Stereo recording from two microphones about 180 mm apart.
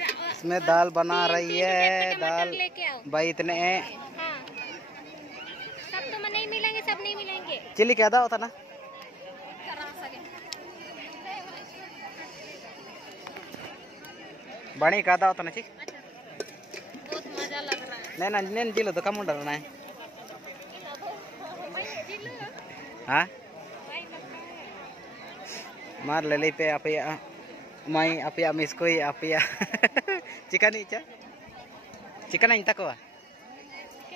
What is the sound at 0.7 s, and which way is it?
Speech, 5° right (ahead or behind).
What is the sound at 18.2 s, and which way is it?
Speech, 10° left (ahead or behind).